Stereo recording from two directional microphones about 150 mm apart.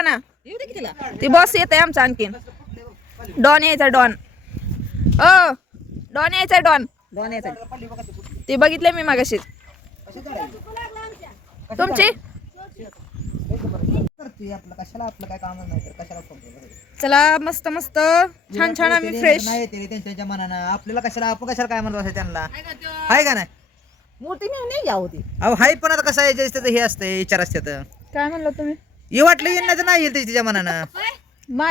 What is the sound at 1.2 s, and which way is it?
A woman's voice, 15° right (ahead or behind).